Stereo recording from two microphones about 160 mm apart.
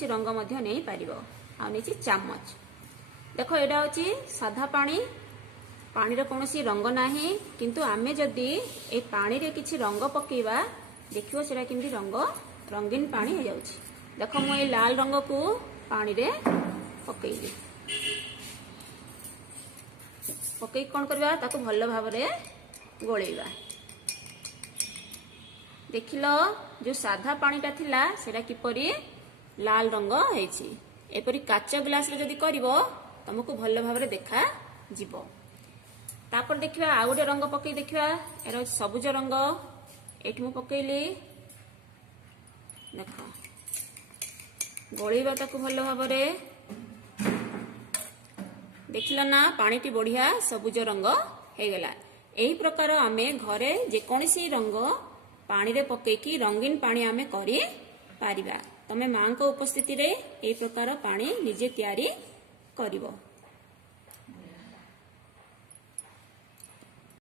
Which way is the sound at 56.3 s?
40° right (ahead or behind).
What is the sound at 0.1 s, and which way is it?
A woman's voice, 30° right (ahead or behind).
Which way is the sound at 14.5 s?
40° right (ahead or behind).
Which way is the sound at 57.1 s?
55° right (ahead or behind).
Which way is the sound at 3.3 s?
35° right (ahead or behind).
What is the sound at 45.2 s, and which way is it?
Speech, 25° right (ahead or behind).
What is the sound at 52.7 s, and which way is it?
A woman's voice, 35° right (ahead or behind).